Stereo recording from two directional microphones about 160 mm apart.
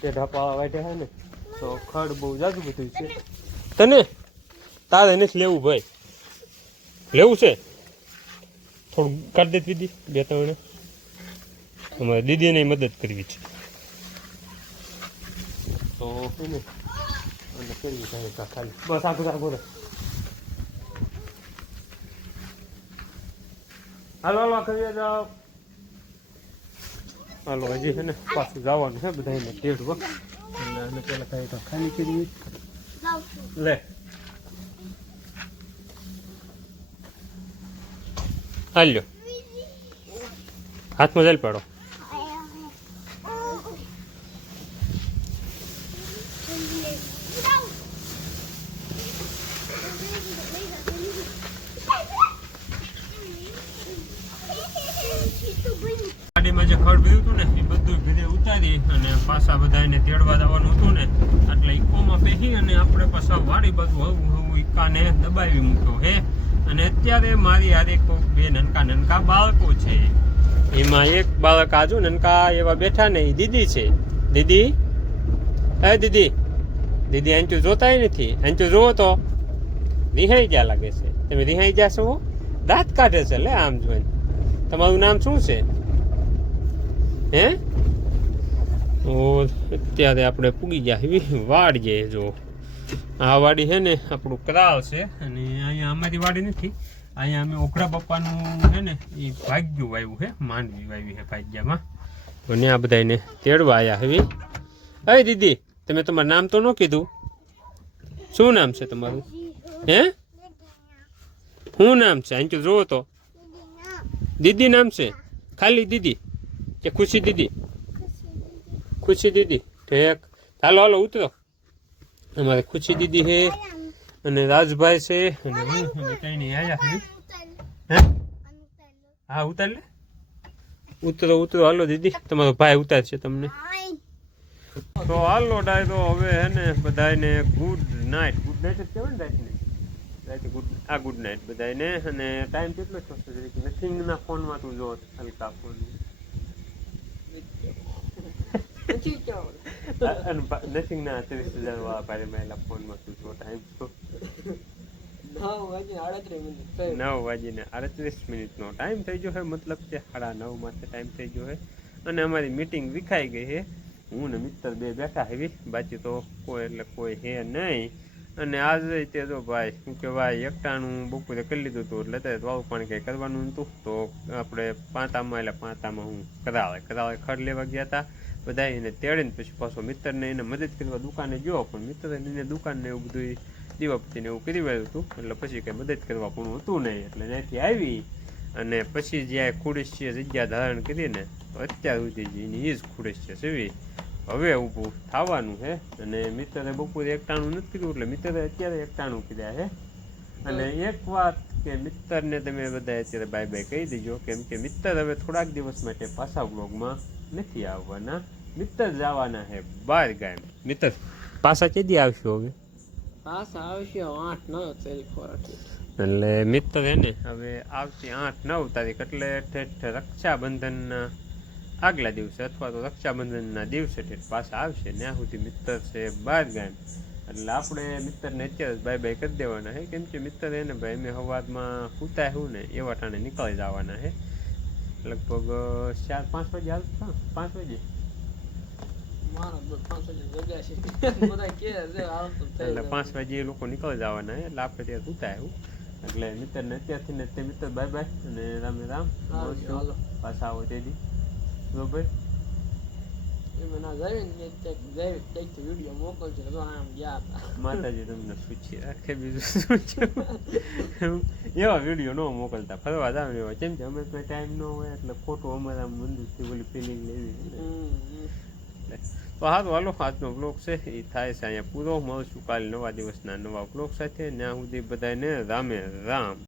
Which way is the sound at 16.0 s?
40° left (ahead or behind).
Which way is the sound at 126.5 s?
15° left (ahead or behind).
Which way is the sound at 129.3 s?
15° left (ahead or behind).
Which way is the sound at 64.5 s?
25° left (ahead or behind).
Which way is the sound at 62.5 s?
35° left (ahead or behind).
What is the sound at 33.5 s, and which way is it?
Speech, 20° left (ahead or behind).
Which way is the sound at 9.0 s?
55° right (ahead or behind).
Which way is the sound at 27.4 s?
20° left (ahead or behind).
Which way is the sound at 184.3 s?
5° left (ahead or behind).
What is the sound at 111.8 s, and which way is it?
Speech, 40° right (ahead or behind).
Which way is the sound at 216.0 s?
20° right (ahead or behind).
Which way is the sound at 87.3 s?
25° right (ahead or behind).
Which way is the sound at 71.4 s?
10° right (ahead or behind).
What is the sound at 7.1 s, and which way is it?
A man's voice, 40° right (ahead or behind).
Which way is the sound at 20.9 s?
10° right (ahead or behind).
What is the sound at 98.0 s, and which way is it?
Music, 35° left (ahead or behind).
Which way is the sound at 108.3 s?
40° right (ahead or behind).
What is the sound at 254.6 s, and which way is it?
Speech, 30° left (ahead or behind).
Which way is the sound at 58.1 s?
35° left (ahead or behind).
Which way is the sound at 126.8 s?
60° right (ahead or behind).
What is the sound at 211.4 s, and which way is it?
Speech, 25° right (ahead or behind).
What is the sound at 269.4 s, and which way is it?
Speech, 5° left (ahead or behind).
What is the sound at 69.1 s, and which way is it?
Speech, 30° left (ahead or behind).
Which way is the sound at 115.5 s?
40° right (ahead or behind).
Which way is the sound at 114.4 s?
40° right (ahead or behind).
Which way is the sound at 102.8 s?
10° right (ahead or behind).